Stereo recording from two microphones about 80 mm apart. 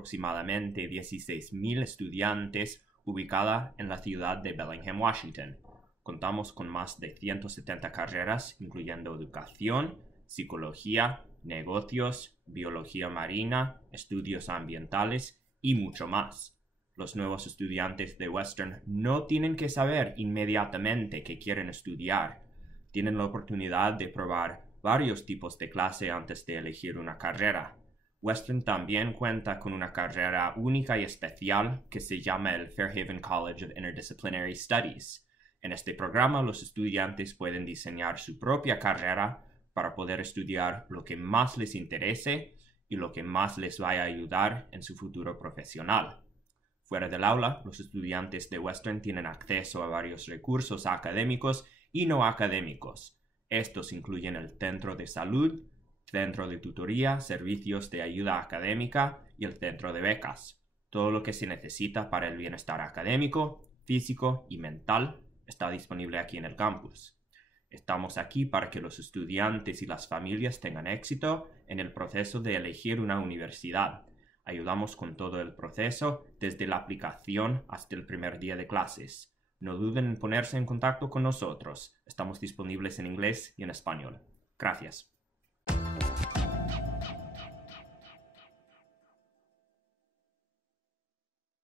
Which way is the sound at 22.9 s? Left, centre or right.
Centre.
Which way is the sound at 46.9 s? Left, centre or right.
Centre.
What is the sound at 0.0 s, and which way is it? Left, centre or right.
Speech, centre.